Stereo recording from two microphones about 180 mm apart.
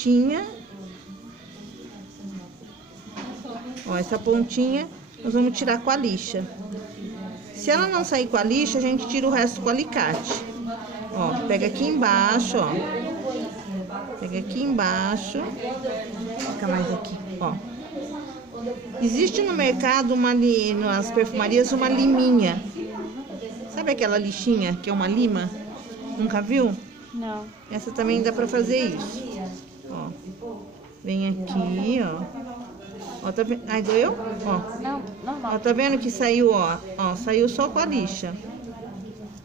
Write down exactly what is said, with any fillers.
pontinha. Ó, essa pontinha nós vamos tirar com a lixa. Se ela não sair com a lixa, a gente tira o resto com o alicate. Ó, pega aqui embaixo, ó. Pega aqui embaixo. Fica mais aqui, ó. Existe no mercado, uma, nas perfumarias, uma liminha. Sabe aquela lixinha que é uma lima? Nunca viu? Não. Essa também dá pra fazer isso. Ó. Vem aqui, ó. Ó, tá vendo? Ai, doeu? Ó. Não, normal. Ó, tá vendo que saiu, ó. Ó, saiu só com a lixa.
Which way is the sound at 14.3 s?
50° right (ahead or behind).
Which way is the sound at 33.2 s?
50° right (ahead or behind).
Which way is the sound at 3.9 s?
50° right (ahead or behind).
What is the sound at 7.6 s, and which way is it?
A woman's voice, 55° right (ahead or behind).